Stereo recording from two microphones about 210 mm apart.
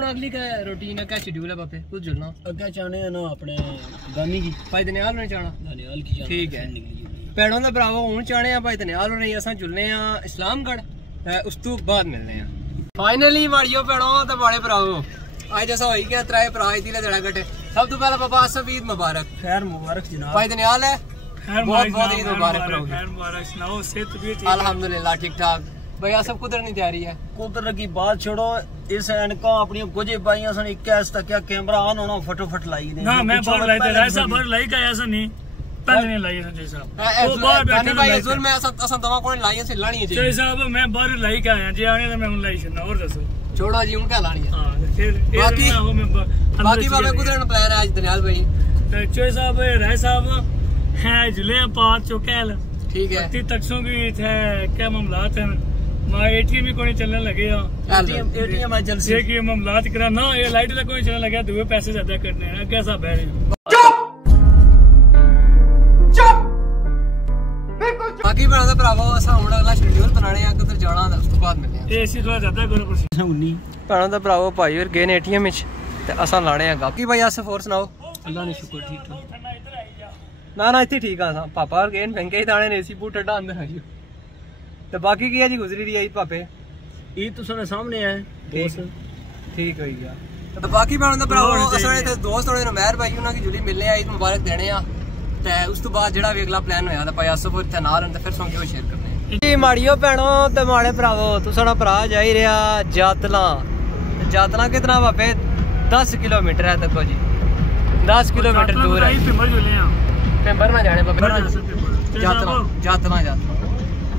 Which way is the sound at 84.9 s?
10° right (ahead or behind).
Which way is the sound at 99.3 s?
5° right (ahead or behind).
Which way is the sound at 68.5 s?
15° right (ahead or behind).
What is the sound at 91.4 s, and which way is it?
Speech, 15° right (ahead or behind).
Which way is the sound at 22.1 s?
15° right (ahead or behind).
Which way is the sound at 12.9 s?
25° right (ahead or behind).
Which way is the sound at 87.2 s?
5° left (ahead or behind).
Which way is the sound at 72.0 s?
Centre (ahead or behind).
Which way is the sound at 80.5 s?
10° right (ahead or behind).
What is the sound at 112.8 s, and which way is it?
Speech, 10° right (ahead or behind).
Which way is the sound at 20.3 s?
15° right (ahead or behind).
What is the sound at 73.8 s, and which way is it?
Speech, 10° right (ahead or behind).